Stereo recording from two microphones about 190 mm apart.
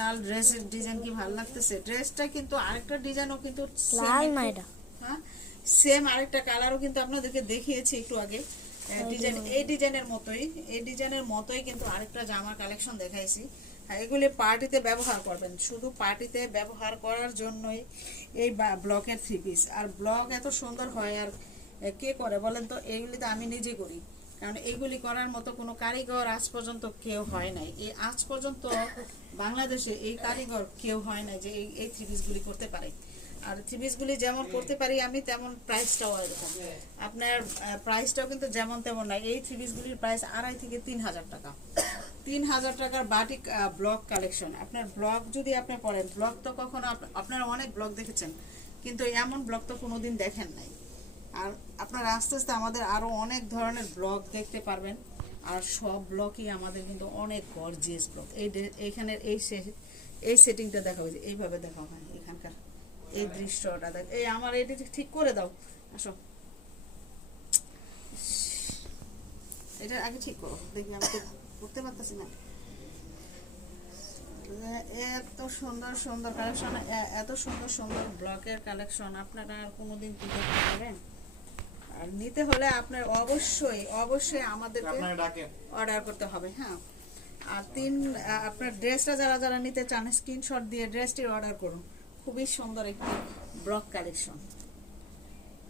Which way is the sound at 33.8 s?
50° left (ahead or behind).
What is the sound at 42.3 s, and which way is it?
Speech, 30° left (ahead or behind).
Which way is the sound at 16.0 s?
50° left (ahead or behind).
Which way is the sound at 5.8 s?
45° left (ahead or behind).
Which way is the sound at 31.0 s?
40° left (ahead or behind).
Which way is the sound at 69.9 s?
15° left (ahead or behind).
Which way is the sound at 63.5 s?
55° left (ahead or behind).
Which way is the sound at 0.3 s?
15° left (ahead or behind).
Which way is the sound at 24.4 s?
25° left (ahead or behind).